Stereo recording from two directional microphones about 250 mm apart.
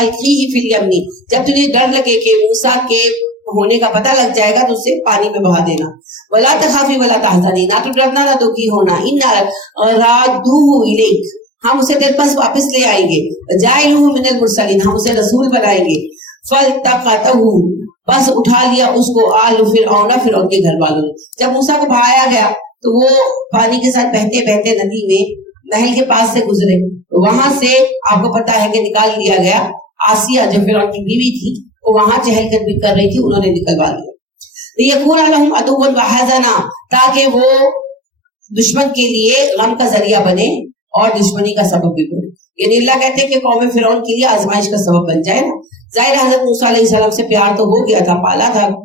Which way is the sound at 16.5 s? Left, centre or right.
Right.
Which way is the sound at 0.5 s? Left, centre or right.
Right.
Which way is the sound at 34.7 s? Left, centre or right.
Right.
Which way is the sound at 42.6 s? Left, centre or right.
Right.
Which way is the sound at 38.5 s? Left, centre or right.
Right.